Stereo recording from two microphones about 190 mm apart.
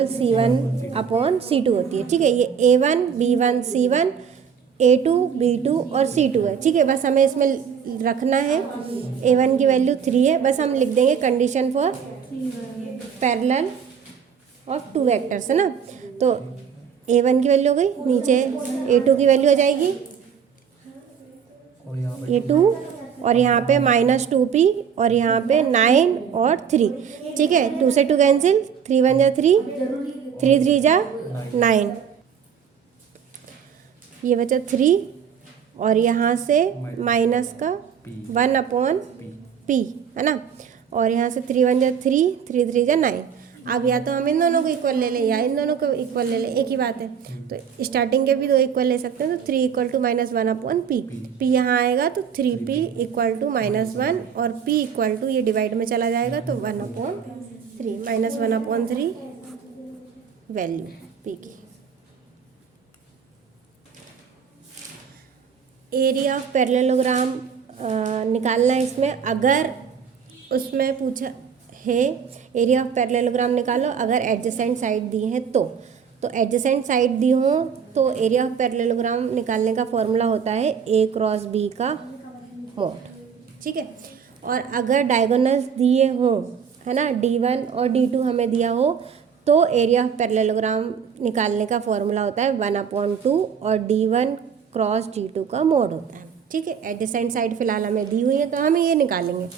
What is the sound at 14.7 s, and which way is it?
A woman's voice, 35° right (ahead or behind).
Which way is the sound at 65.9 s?
50° right (ahead or behind).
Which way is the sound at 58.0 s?
50° right (ahead or behind).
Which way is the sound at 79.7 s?
35° right (ahead or behind).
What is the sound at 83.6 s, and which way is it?
A woman's voice, 50° right (ahead or behind).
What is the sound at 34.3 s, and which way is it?
A woman's voice, 45° right (ahead or behind).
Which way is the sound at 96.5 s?
45° right (ahead or behind).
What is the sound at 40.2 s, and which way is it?
A woman's voice, 45° right (ahead or behind).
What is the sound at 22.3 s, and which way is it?
A woman's voice, 35° right (ahead or behind).